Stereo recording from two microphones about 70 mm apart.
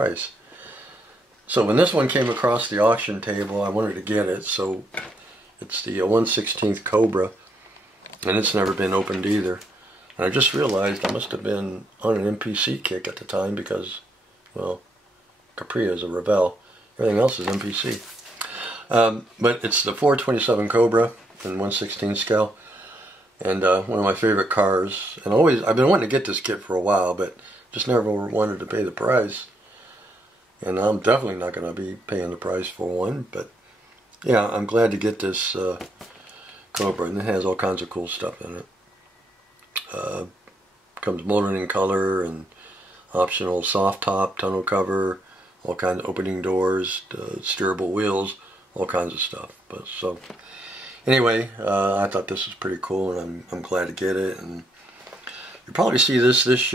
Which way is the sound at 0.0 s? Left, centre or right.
Right.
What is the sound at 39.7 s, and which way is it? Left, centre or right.
Speech, right.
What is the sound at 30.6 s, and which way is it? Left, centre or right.
Speech, right.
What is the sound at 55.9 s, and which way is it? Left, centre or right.
Speech, centre.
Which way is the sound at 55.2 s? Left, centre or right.
Centre.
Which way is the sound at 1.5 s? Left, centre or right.
Right.